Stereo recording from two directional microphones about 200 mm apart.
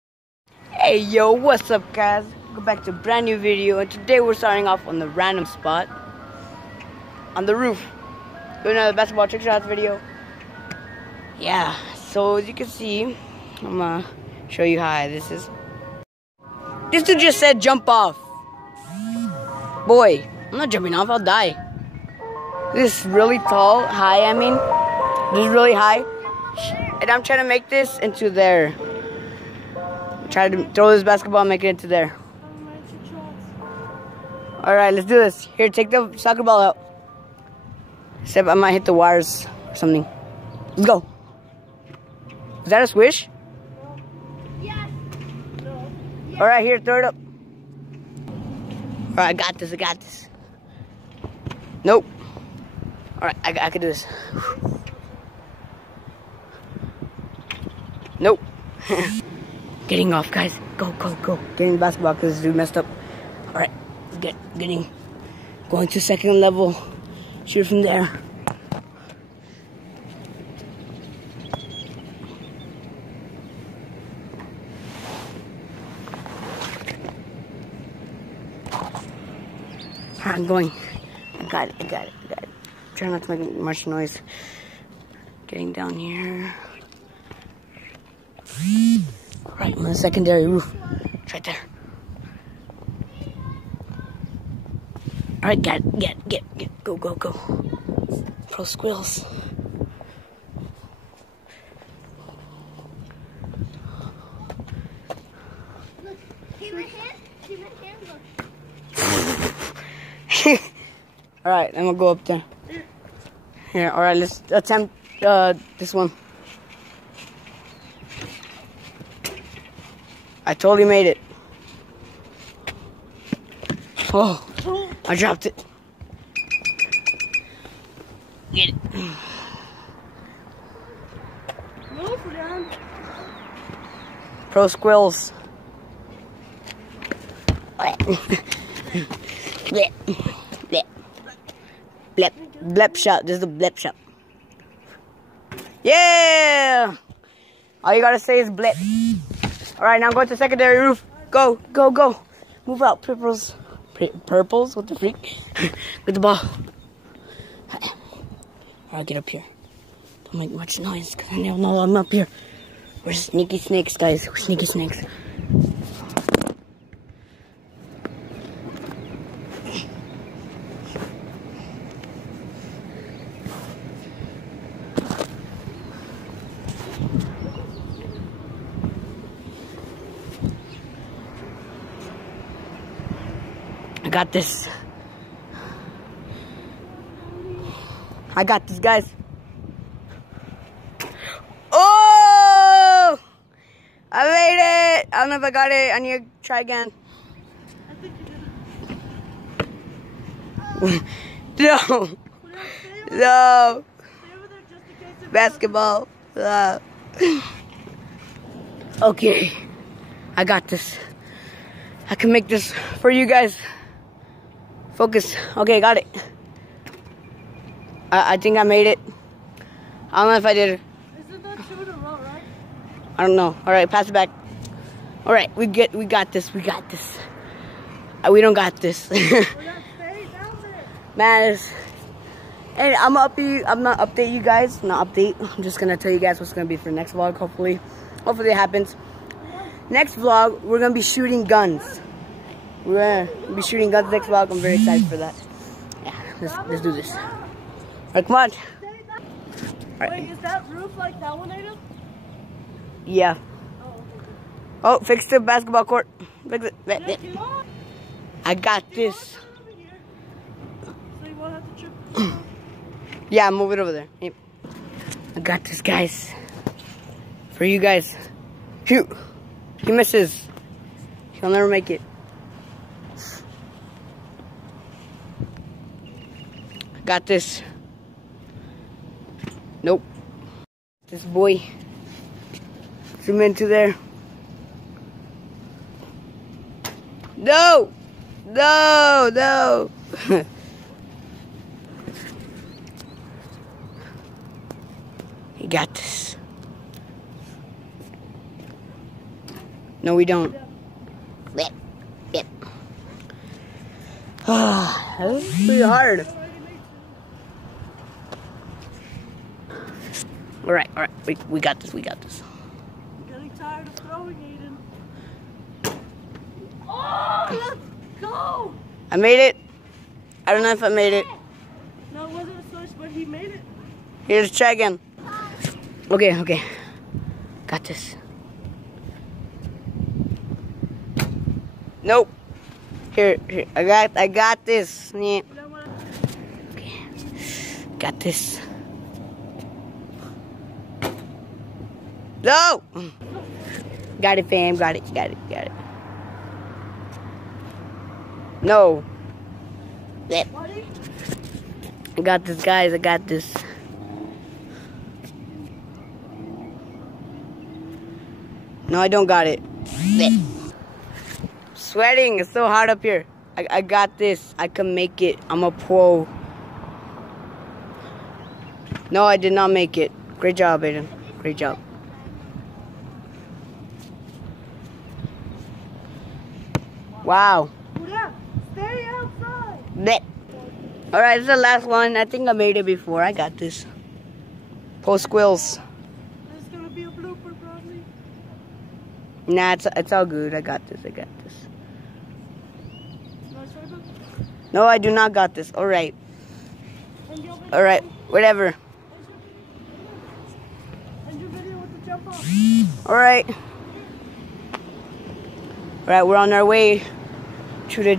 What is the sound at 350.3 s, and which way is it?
Speech, centre (ahead or behind).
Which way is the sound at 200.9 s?
Centre (ahead or behind).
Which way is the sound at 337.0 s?
Centre (ahead or behind).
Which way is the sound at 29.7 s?
20° right (ahead or behind).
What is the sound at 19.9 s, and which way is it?
Speech, centre (ahead or behind).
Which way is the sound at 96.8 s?
10° right (ahead or behind).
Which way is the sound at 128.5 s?
5° right (ahead or behind).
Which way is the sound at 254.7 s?
10° right (ahead or behind).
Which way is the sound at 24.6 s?
Centre (ahead or behind).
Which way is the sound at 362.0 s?
15° left (ahead or behind).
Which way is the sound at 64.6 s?
40° right (ahead or behind).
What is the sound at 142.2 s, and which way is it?
Speech, 10° right (ahead or behind).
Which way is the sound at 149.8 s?
10° right (ahead or behind).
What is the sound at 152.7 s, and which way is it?
Speech, 20° right (ahead or behind).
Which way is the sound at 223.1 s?
5° right (ahead or behind).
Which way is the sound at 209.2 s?
10° right (ahead or behind).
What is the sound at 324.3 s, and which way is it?
Speech, 5° right (ahead or behind).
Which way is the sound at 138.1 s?
20° right (ahead or behind).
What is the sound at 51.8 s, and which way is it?
Speech, centre (ahead or behind).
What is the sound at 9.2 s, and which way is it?
Speech, 10° left (ahead or behind).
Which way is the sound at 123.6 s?
25° left (ahead or behind).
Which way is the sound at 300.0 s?
5° left (ahead or behind).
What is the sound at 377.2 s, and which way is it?
Speech, 15° left (ahead or behind).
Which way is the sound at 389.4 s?
Centre (ahead or behind).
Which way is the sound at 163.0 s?
35° right (ahead or behind).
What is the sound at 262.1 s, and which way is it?
Throat clearing, 20° right (ahead or behind).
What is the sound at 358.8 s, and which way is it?
Speech, 10° left (ahead or behind).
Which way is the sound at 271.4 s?
15° right (ahead or behind).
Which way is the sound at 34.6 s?
5° right (ahead or behind).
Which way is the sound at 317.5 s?
Centre (ahead or behind).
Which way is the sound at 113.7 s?
10° right (ahead or behind).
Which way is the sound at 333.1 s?
Centre (ahead or behind).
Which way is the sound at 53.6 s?
15° right (ahead or behind).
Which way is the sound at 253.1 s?
10° right (ahead or behind).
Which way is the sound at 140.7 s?
10° right (ahead or behind).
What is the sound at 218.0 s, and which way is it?
A woman's voice, centre (ahead or behind).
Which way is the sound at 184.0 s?
Centre (ahead or behind).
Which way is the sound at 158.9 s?
25° right (ahead or behind).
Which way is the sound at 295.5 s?
5° right (ahead or behind).